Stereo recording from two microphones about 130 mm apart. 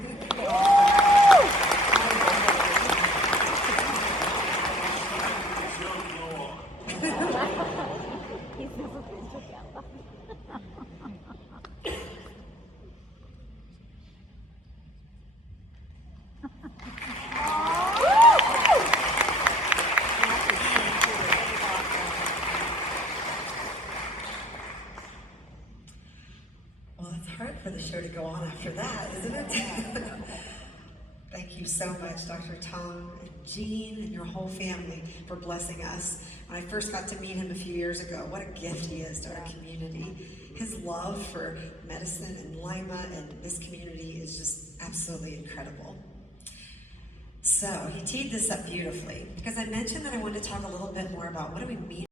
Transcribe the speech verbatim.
For the show to go on after that, isn't it? Thank you so much, Doctor Tom and Jean and your whole family for blessing us. When I first got to meet him a few years ago, what a gift he is to our community. His love for medicine and Lima and this community is just absolutely incredible. So he teed this up beautifully because I mentioned that I wanted to talk a little bit more about what do we mean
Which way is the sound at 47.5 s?
15° left (ahead or behind).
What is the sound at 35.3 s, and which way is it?
A woman's voice, 15° left (ahead or behind).